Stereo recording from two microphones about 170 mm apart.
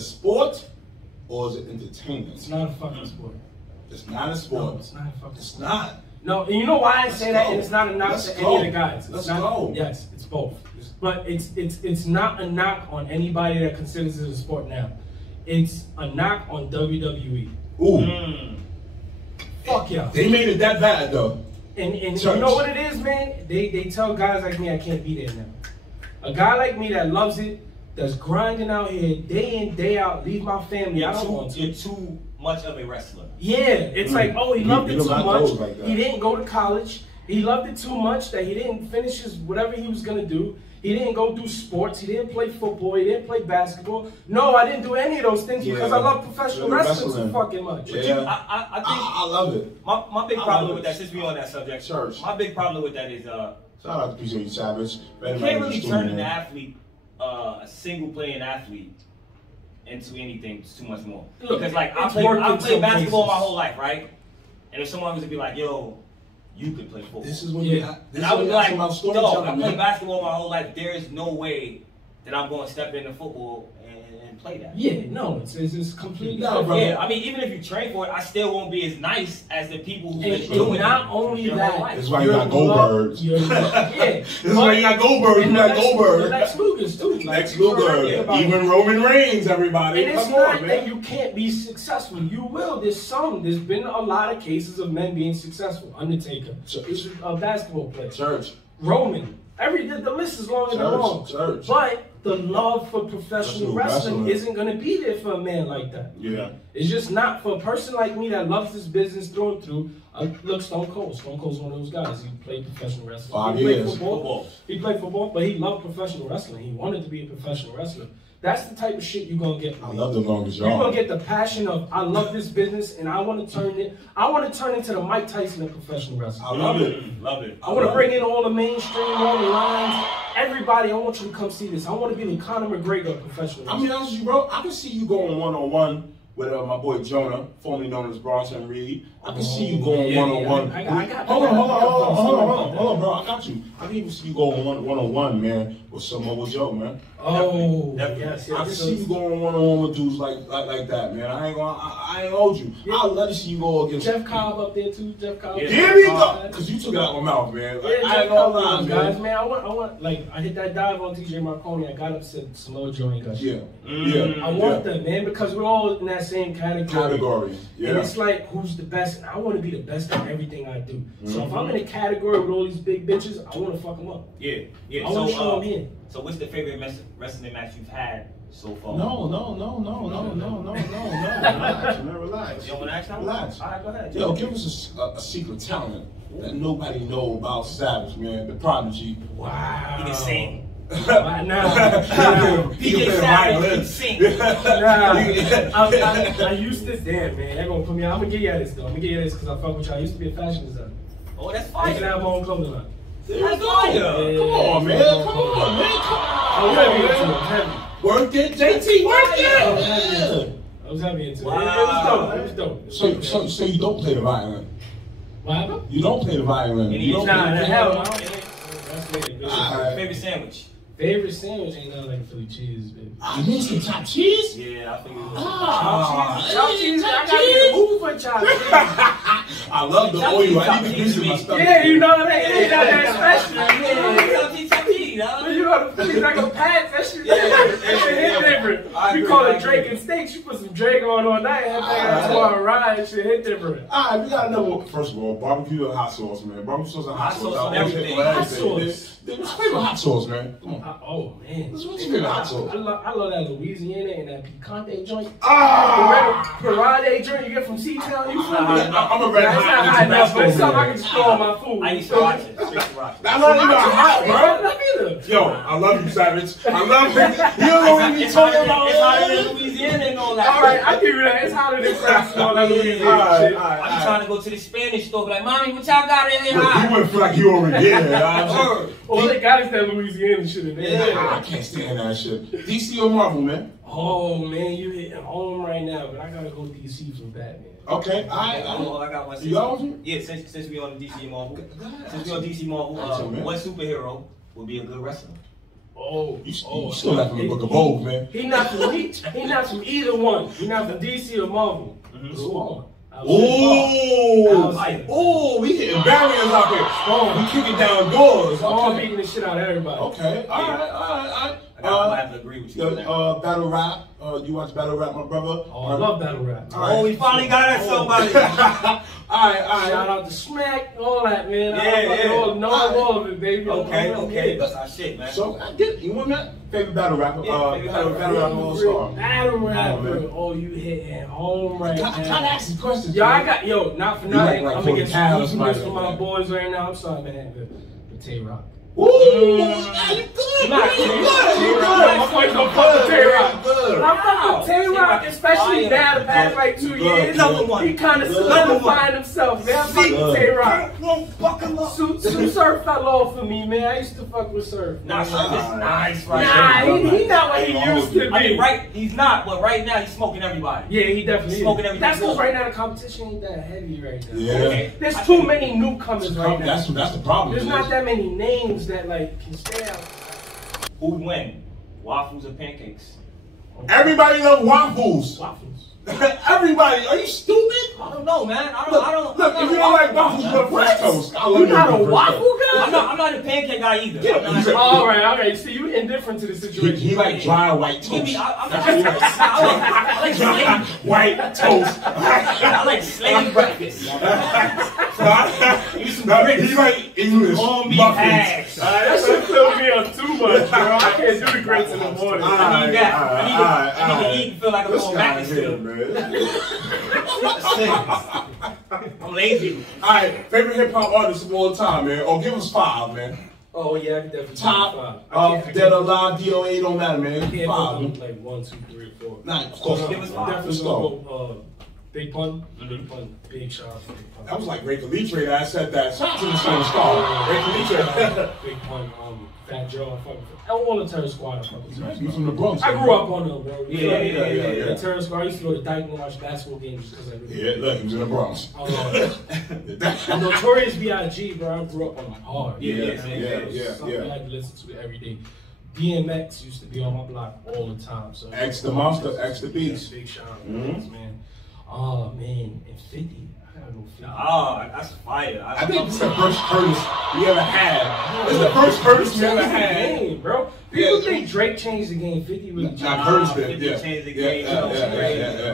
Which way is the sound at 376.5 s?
Centre (ahead or behind).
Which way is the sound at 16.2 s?
15° left (ahead or behind).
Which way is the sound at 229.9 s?
Centre (ahead or behind).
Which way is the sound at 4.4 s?
Centre (ahead or behind).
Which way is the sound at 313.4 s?
Centre (ahead or behind).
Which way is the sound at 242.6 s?
15° left (ahead or behind).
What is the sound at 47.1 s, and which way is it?
A man's voice, centre (ahead or behind).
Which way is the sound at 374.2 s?
20° right (ahead or behind).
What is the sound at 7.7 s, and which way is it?
A man's voice, 15° left (ahead or behind).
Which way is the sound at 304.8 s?
Centre (ahead or behind).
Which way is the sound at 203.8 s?
Centre (ahead or behind).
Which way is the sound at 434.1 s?
Centre (ahead or behind).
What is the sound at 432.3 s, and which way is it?
A man's voice, centre (ahead or behind).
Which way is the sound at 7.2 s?
Centre (ahead or behind).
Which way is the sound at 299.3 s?
15° left (ahead or behind).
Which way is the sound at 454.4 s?
Centre (ahead or behind).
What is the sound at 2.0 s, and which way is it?
A man's voice, centre (ahead or behind).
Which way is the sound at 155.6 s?
Centre (ahead or behind).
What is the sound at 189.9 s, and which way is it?
Speech, centre (ahead or behind).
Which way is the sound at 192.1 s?
Centre (ahead or behind).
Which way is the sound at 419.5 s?
Centre (ahead or behind).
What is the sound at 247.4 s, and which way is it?
Speech, centre (ahead or behind).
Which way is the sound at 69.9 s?
Centre (ahead or behind).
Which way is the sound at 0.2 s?
15° right (ahead or behind).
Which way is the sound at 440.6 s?
15° left (ahead or behind).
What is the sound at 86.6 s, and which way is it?
Speech, centre (ahead or behind).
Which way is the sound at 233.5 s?
Centre (ahead or behind).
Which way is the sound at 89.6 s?
15° right (ahead or behind).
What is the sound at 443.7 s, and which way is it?
A man's voice, 15° right (ahead or behind).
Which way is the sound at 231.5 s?
15° left (ahead or behind).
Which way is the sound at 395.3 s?
20° right (ahead or behind).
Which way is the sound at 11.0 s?
10° left (ahead or behind).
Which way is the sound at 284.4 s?
15° left (ahead or behind).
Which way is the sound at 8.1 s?
Centre (ahead or behind).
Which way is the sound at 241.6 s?
Centre (ahead or behind).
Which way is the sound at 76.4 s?
Centre (ahead or behind).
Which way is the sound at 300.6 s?
15° left (ahead or behind).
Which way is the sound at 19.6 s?
Centre (ahead or behind).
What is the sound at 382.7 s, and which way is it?
A man's voice, centre (ahead or behind).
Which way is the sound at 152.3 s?
Centre (ahead or behind).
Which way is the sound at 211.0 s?
Centre (ahead or behind).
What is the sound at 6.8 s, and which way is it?
A man's voice, 20° left (ahead or behind).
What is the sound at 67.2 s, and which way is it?
A man's voice, centre (ahead or behind).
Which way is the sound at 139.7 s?
Centre (ahead or behind).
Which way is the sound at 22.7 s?
15° left (ahead or behind).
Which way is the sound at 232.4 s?
Centre (ahead or behind).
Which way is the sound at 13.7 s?
Centre (ahead or behind).